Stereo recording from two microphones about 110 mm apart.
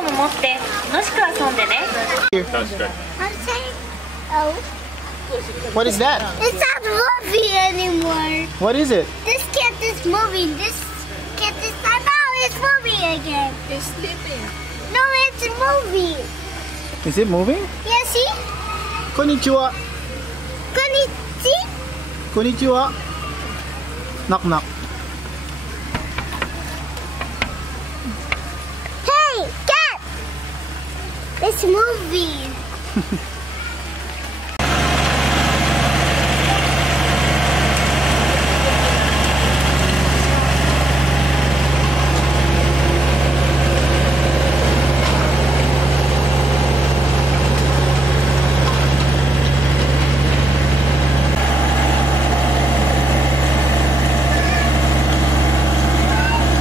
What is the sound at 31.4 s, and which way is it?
A child's voice, 10° right (ahead or behind).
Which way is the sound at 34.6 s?
Centre (ahead or behind).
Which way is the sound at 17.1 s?
15° left (ahead or behind).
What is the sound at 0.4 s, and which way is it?
Speech, 10° right (ahead or behind).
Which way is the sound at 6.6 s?
15° right (ahead or behind).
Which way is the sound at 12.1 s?
10° right (ahead or behind).